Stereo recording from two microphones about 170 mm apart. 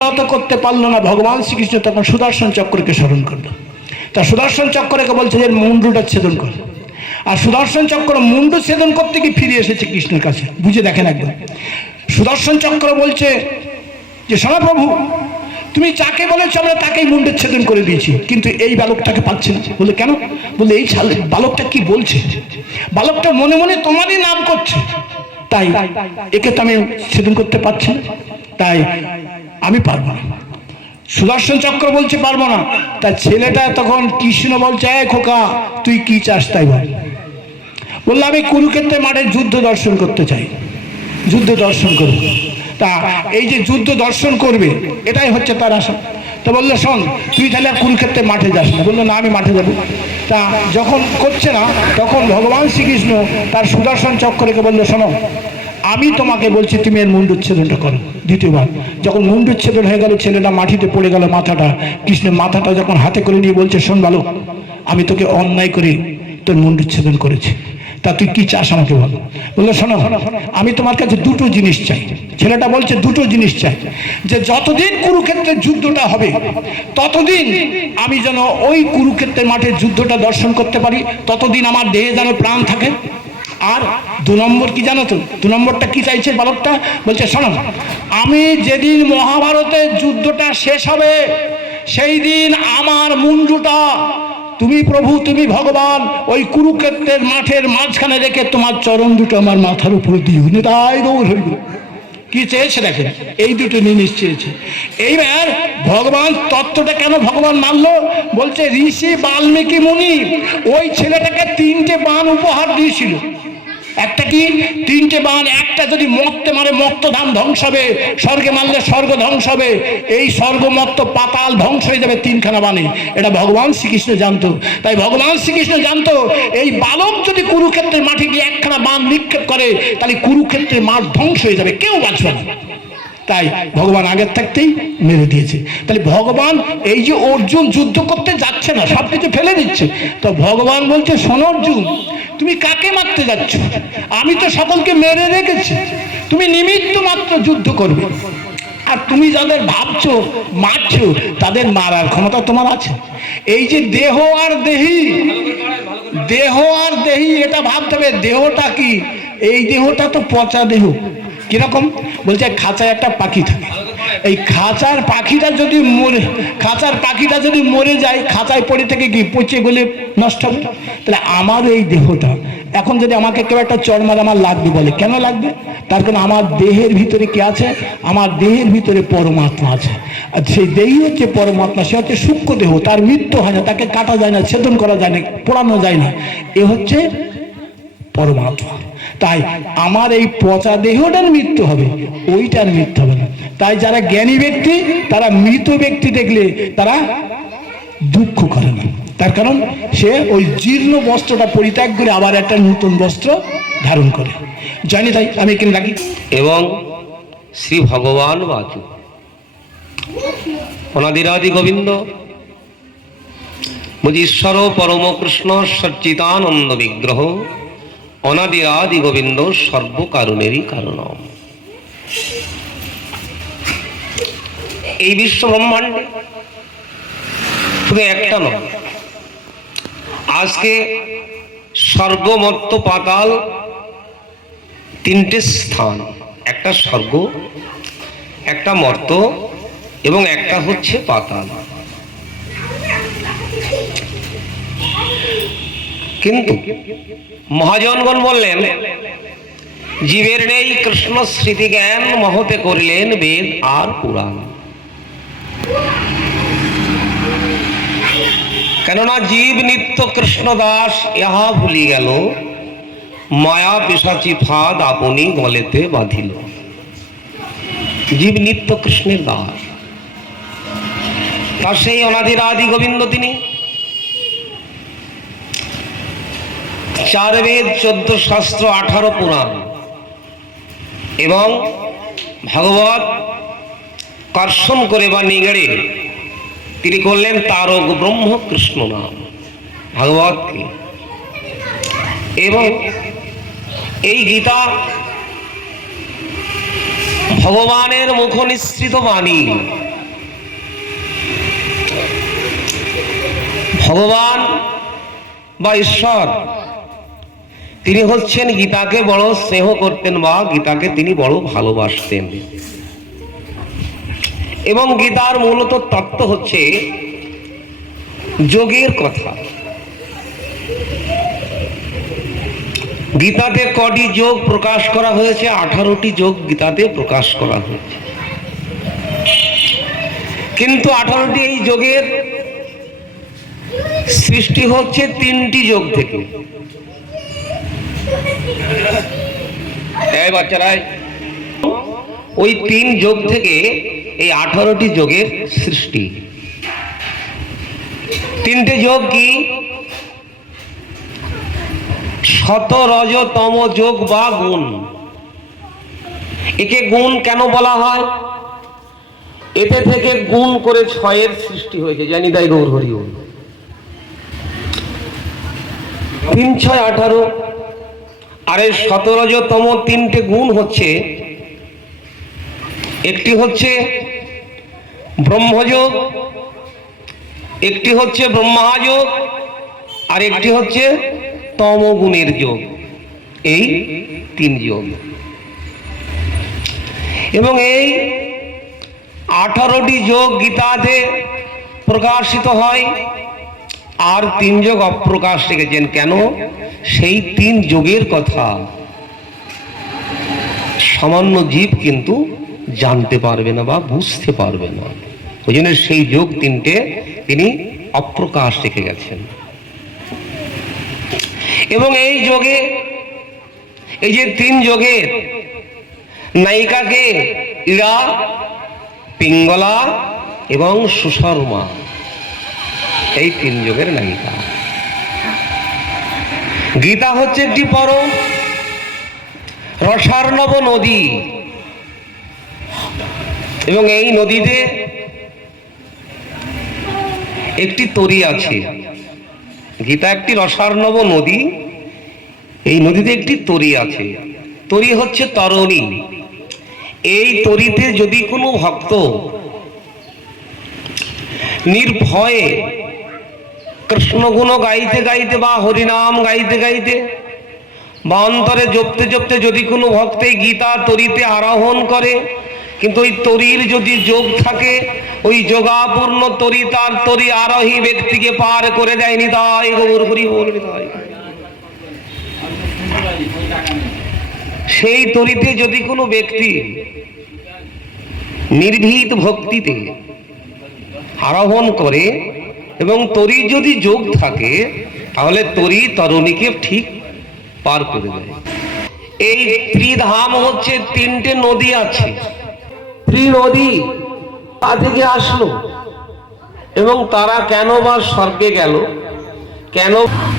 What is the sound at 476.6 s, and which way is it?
Speech, 55° left (ahead or behind).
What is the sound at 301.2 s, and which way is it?
Train, 60° left (ahead or behind).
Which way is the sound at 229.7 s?
50° left (ahead or behind).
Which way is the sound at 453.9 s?
50° left (ahead or behind).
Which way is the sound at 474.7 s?
55° left (ahead or behind).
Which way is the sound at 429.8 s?
55° left (ahead or behind).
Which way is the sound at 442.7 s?
50° left (ahead or behind).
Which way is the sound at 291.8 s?
50° left (ahead or behind).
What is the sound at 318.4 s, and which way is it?
A man's voice, 50° left (ahead or behind).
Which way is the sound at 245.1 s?
50° left (ahead or behind).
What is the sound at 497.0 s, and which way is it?
A man's voice, 30° left (ahead or behind).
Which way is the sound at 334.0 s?
45° left (ahead or behind).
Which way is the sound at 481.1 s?
50° left (ahead or behind).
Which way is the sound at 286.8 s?
50° left (ahead or behind).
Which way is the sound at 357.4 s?
35° left (ahead or behind).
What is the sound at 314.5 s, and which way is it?
A man's voice, 50° left (ahead or behind).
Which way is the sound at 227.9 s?
50° left (ahead or behind).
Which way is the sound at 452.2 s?
50° left (ahead or behind).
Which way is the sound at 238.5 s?
50° left (ahead or behind).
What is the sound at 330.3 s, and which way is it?
A man's voice, 60° left (ahead or behind).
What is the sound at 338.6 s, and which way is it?
Speech, 55° left (ahead or behind).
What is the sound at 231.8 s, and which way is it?
A man's voice, 50° left (ahead or behind).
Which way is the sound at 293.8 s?
55° left (ahead or behind).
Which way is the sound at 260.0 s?
50° left (ahead or behind).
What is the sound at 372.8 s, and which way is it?
A man's voice, 55° left (ahead or behind).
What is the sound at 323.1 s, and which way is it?
A man's voice, 50° left (ahead or behind).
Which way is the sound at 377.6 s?
60° left (ahead or behind).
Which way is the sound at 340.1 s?
50° left (ahead or behind).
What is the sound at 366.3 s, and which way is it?
A man's voice, 35° left (ahead or behind).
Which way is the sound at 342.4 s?
50° left (ahead or behind).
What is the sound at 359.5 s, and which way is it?
A man's voice, 30° left (ahead or behind).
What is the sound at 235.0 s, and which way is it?
A man's voice, 50° left (ahead or behind).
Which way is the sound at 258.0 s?
55° left (ahead or behind).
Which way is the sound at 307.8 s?
55° left (ahead or behind).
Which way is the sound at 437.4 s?
55° left (ahead or behind).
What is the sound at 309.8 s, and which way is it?
A man's voice, 50° left (ahead or behind).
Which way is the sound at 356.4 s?
50° left (ahead or behind).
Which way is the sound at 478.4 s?
55° left (ahead or behind).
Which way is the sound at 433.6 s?
55° left (ahead or behind).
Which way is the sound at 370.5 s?
40° left (ahead or behind).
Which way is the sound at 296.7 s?
55° left (ahead or behind).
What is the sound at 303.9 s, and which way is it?
A man's voice, 50° left (ahead or behind).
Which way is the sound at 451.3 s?
50° left (ahead or behind).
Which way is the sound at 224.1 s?
50° left (ahead or behind).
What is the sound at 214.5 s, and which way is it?
A man's voice, 50° left (ahead or behind).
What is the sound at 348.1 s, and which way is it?
A man's voice, 50° left (ahead or behind).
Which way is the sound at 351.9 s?
50° left (ahead or behind).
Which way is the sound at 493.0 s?
30° left (ahead or behind).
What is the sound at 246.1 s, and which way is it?
A man's voice, 50° left (ahead or behind).